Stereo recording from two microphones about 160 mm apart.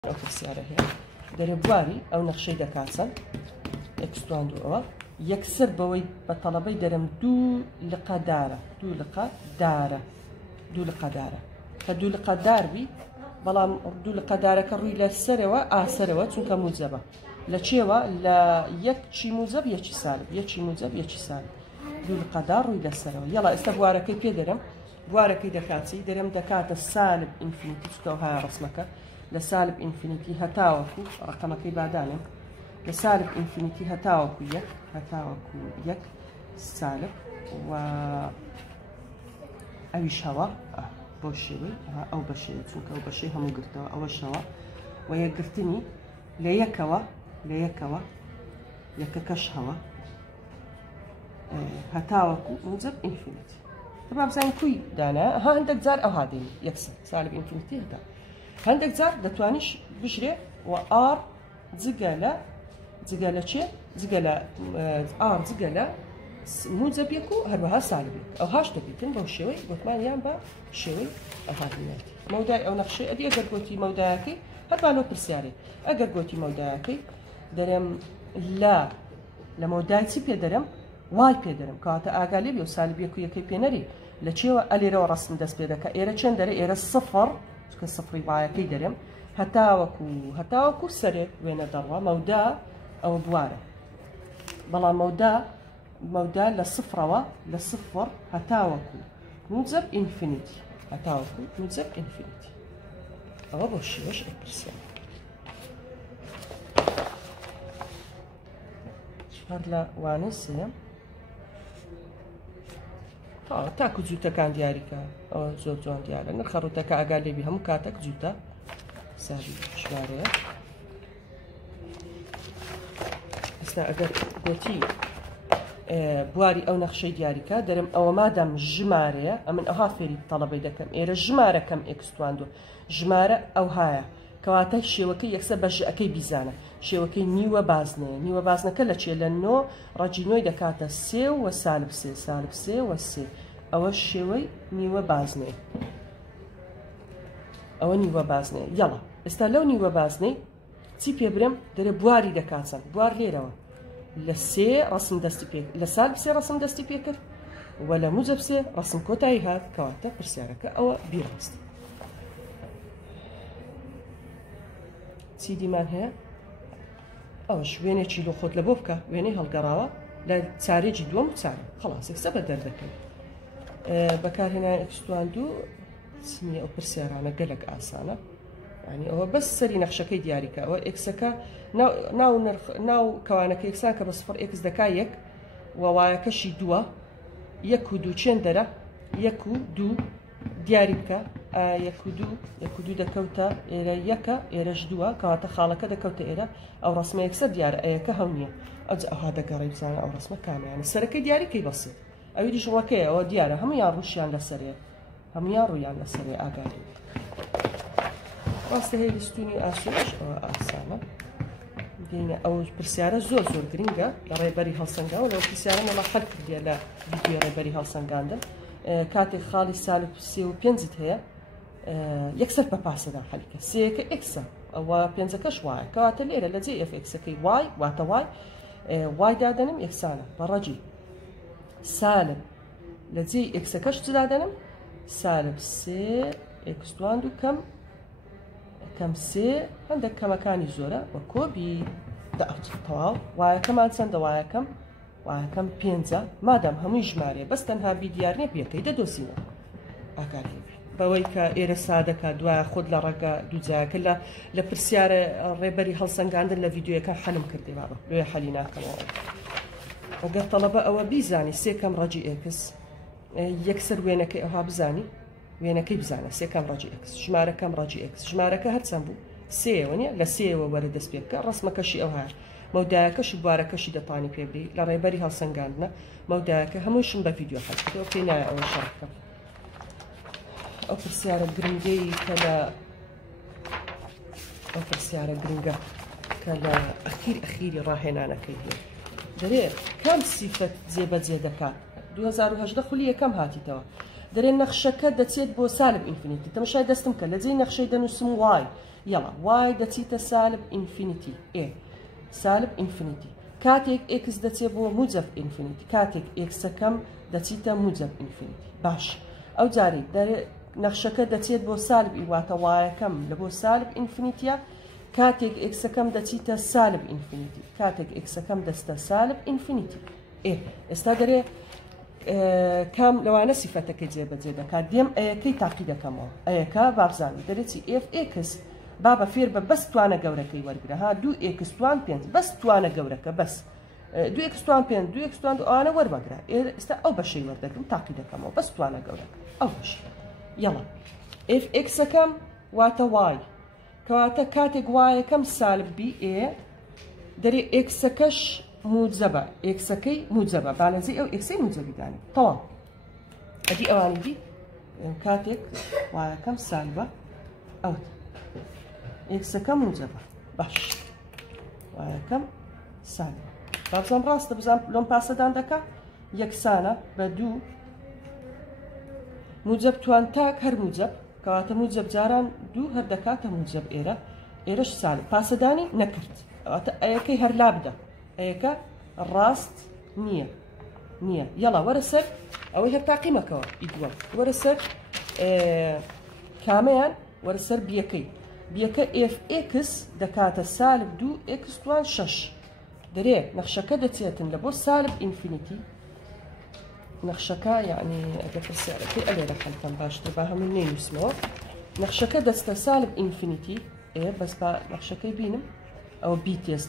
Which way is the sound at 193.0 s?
35° left (ahead or behind).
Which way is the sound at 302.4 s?
30° left (ahead or behind).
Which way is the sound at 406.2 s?
25° left (ahead or behind).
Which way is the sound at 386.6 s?
30° left (ahead or behind).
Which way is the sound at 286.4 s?
60° left (ahead or behind).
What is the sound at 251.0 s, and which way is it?
Speech, 45° left (ahead or behind).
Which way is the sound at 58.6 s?
40° left (ahead or behind).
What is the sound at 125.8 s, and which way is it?
Speech, 45° left (ahead or behind).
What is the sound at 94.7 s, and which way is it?
Speech, 25° left (ahead or behind).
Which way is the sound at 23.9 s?
35° left (ahead or behind).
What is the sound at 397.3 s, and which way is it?
A woman's voice, 25° left (ahead or behind).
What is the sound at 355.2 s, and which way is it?
Speech, 35° left (ahead or behind).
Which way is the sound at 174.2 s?
45° left (ahead or behind).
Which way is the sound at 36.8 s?
20° left (ahead or behind).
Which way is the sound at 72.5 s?
40° left (ahead or behind).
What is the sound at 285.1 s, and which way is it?
Speech, 40° left (ahead or behind).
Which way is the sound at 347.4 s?
40° left (ahead or behind).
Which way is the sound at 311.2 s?
25° left (ahead or behind).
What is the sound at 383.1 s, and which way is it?
Speech, 55° left (ahead or behind).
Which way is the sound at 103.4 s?
50° left (ahead or behind).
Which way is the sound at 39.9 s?
20° left (ahead or behind).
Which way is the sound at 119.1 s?
40° left (ahead or behind).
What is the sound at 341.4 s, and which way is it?
Speech, 40° left (ahead or behind).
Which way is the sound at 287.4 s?
60° left (ahead or behind).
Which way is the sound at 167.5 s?
50° left (ahead or behind).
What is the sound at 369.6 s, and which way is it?
Speech, 35° left (ahead or behind).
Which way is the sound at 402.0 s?
35° left (ahead or behind).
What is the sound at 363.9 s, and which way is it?
Speech, 45° left (ahead or behind).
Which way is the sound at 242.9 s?
35° left (ahead or behind).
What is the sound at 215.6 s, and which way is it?
Speech, 50° left (ahead or behind).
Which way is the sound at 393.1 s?
35° left (ahead or behind).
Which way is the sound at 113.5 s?
40° left (ahead or behind).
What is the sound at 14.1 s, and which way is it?
Speech, 40° left (ahead or behind).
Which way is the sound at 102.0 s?
50° left (ahead or behind).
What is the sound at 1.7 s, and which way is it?
Speech, 35° left (ahead or behind).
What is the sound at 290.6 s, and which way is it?
A woman's voice, 40° left (ahead or behind).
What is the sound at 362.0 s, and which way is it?
Speech, 35° left (ahead or behind).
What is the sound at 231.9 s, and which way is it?
Speech, 35° left (ahead or behind).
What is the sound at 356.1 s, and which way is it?
A woman's voice, 25° left (ahead or behind).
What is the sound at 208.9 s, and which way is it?
Speech, 45° left (ahead or behind).